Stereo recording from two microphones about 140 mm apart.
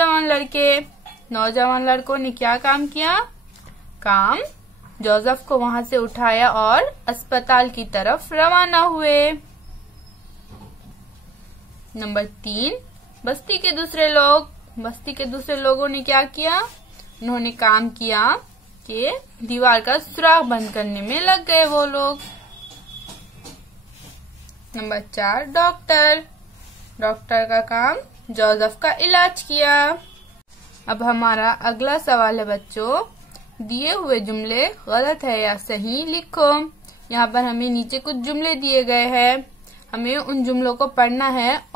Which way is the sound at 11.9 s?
20° left (ahead or behind).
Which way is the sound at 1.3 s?
20° left (ahead or behind).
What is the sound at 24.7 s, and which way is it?
A woman's voice, 20° left (ahead or behind).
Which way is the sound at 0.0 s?
15° left (ahead or behind).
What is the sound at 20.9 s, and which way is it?
Speech, 15° left (ahead or behind).